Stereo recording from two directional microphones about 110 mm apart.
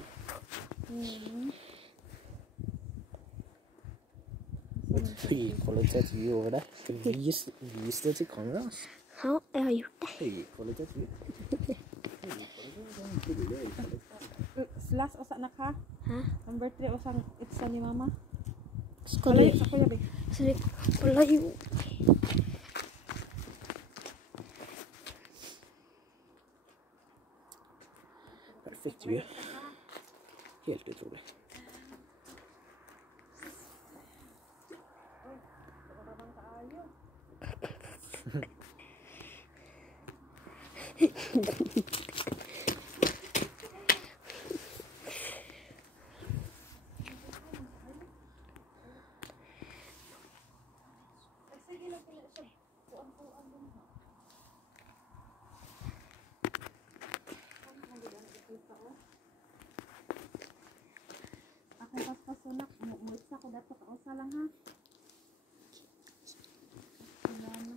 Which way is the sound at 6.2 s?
60° right (ahead or behind).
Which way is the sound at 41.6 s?
65° left (ahead or behind).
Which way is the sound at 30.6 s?
60° right (ahead or behind).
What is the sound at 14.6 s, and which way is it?
Speech, 45° right (ahead or behind).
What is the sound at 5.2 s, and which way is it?
Speech, 45° right (ahead or behind).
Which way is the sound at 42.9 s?
90° left.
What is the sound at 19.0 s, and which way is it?
Speech, 55° right (ahead or behind).